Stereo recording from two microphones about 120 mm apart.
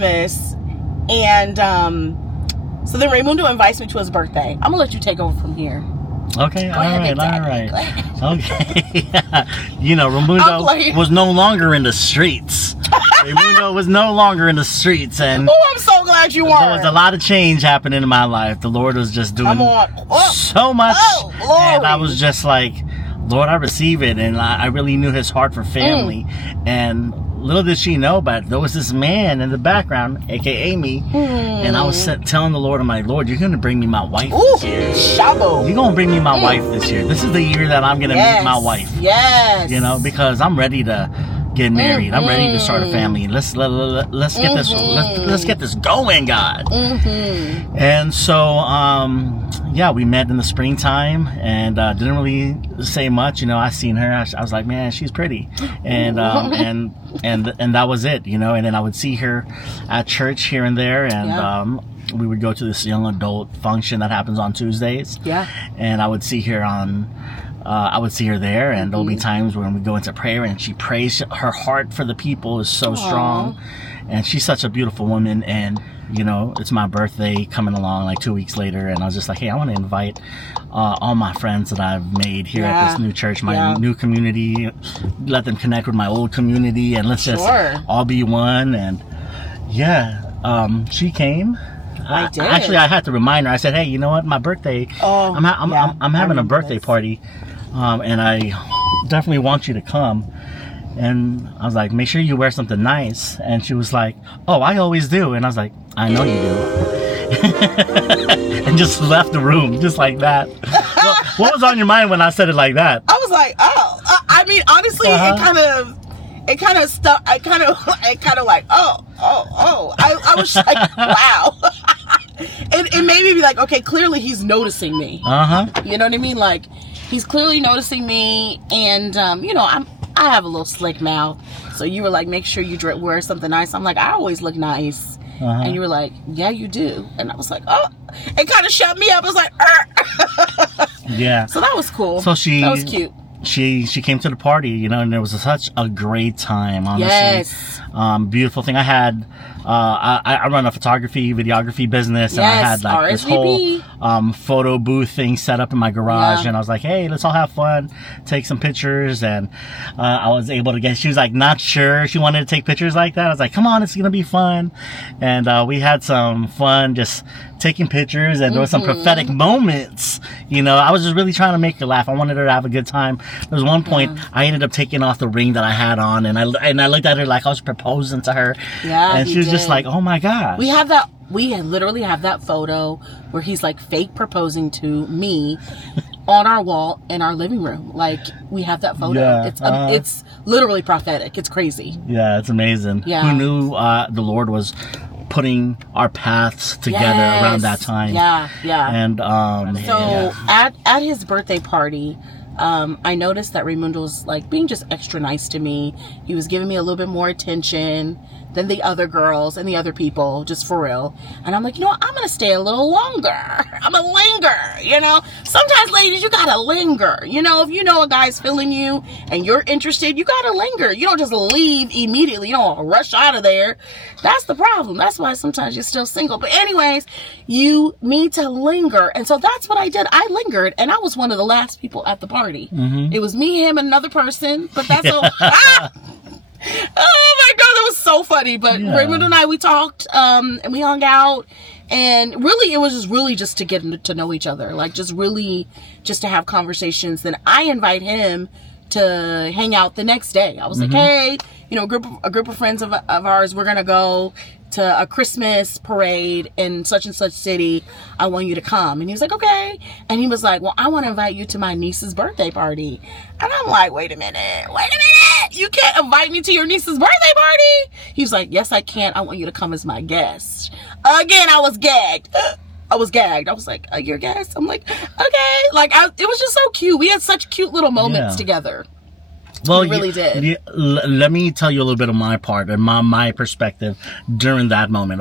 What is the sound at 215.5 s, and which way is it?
Speech, 45° right (ahead or behind).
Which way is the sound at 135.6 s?
50° right (ahead or behind).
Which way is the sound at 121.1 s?
50° right (ahead or behind).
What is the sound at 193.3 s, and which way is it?
Speech, 10° right (ahead or behind).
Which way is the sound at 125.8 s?
45° right (ahead or behind).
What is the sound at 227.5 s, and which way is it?
Speech, 50° right (ahead or behind).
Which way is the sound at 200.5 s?
45° right (ahead or behind).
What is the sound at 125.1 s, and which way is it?
Speech, 5° right (ahead or behind).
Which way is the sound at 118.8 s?
55° right (ahead or behind).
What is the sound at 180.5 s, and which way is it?
Speech, 45° right (ahead or behind).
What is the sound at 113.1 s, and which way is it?
Speech, 55° right (ahead or behind).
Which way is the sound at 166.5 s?
5° right (ahead or behind).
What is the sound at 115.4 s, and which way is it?
Speech, 45° right (ahead or behind).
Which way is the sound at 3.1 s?
55° right (ahead or behind).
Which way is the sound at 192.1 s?
10° right (ahead or behind).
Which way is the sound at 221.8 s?
15° right (ahead or behind).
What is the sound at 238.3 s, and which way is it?
Speech, 50° right (ahead or behind).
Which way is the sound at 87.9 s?
5° right (ahead or behind).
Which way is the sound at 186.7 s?
45° right (ahead or behind).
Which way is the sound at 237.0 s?
45° right (ahead or behind).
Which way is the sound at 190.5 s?
50° right (ahead or behind).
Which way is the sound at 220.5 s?
55° right (ahead or behind).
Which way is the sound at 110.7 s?
55° right (ahead or behind).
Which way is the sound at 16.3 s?
60° right (ahead or behind).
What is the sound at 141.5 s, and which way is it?
Speech, 40° right (ahead or behind).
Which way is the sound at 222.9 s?
50° right (ahead or behind).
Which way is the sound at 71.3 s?
5° right (ahead or behind).